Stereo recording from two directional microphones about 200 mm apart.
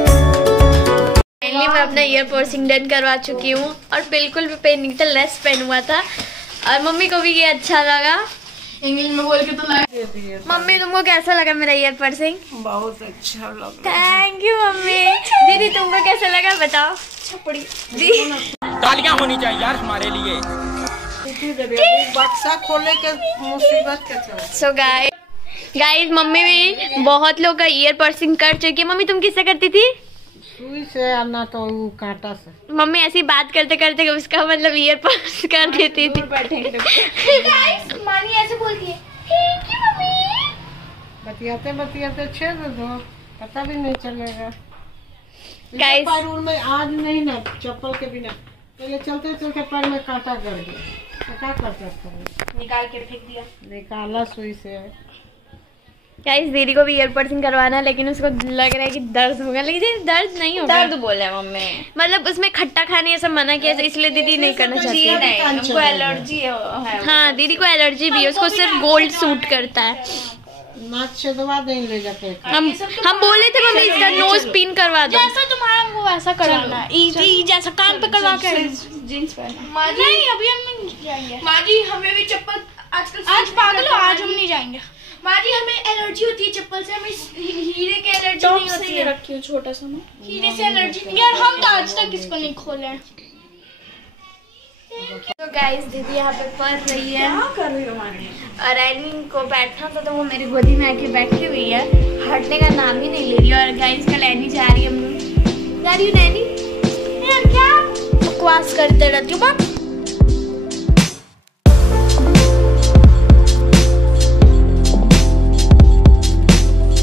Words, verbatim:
Finally मैं अपना year पोर्सिंग done करवा चुकी हूँ और बिल्कुल भी पेन नहीं था, लेस पेन हुआ था और मम्मी को भी ये अच्छा लगा। इंग्लिश में बोल के तो लगा। मम्मी तुमको कैसा लगा मेरा ईयर पर्सिंग? बहुत अच्छा लगा। Thank you mummy. दीदी तुमको कैसा लगा बताओ? तालियां होनी चाहिए यार हमारे लिए। बक्सा खोले के मुसीबत के। सो गाइस गाइस मम्मी भी बहुत लोग का ईयर पर्सिंग कर चुकी है। मम्मी तुम किससे करती थी? सुई से ना तो कांटा से। मम्मी ऐसी बात करते करते उसका मतलब ईयर पर्स कर देती थी। गाइस मानी ऐसे बोलती है थैंक यू मम्मी। बतियाते बतियाते छेद दो पता भी नहीं चलेगा। गाइस पैर में आज नहीं ना चप्पल के बिना पहले चलते चलते पैर में कांटा गड़ गया, क्या कर सकते? निकाल के फेंक दिया। निकाला सुई से। गाइस दीदी को भी ईयर पर्सिंग करवाना लेकिन उसको लग रहा है कि दर्द होगा, लेकिन दर्द नहीं होगा। दर्द बोले मम्मी, मतलब उसमें खट्टा खाने ऐसा मना किया इसलिए दीदी नहीं करना चाहती है। हमको एलर्जी है। हाँ दीदी को एलर्जी भी है, उसको सिर्फ गोल्ड सूट करता है। ले जाते हम हम बोले थे मम्मी इसका नोज पिन करवा दो। जैसा तुम्हारा वो वैसा करवाना है, जैसा काम पे करवा के जींस पहना। नहीं अभी हम नहीं जाएंगे माँ जी, हमें भी चप्पल आजकल आज पागल हो, आज हम नहीं जाएंगे माँ जी। हमें एलर्जी होती है चप्पल से, हमें हीरे के एलर्जी नहीं होती है। रखी हूँ छोटा सा मैं, हीरे से एलर्जी नहीं। यार हम तो आज तक इसको नहीं खोले हैं। तो गाइस दीदी यहाँ पे पढ़ रही है। क्या कर रही हो मानी? और एडमिन को बैठना था तो वो मेरी गोदी में आके बैठी हुई है, हटने का नाम ही नहीं ले रही। और गाइस कल एनी जा रही है, जा रही हूँ नैनी। यार क्या बकवास करते रहती हूँ।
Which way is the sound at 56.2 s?
10° left (ahead or behind).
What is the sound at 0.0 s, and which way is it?
Speech, centre (ahead or behind).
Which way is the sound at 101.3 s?
5° right (ahead or behind).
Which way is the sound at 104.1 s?
35° right (ahead or behind).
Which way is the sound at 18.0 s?
10° right (ahead or behind).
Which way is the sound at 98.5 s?
10° right (ahead or behind).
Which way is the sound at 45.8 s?
5° left (ahead or behind).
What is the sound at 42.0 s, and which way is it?
A woman's voice, 5° right (ahead or behind).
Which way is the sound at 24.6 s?
Centre (ahead or behind).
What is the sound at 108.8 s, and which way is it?
Speech, 20° left (ahead or behind).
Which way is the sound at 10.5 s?
10° left (ahead or behind).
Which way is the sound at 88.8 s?
30° right (ahead or behind).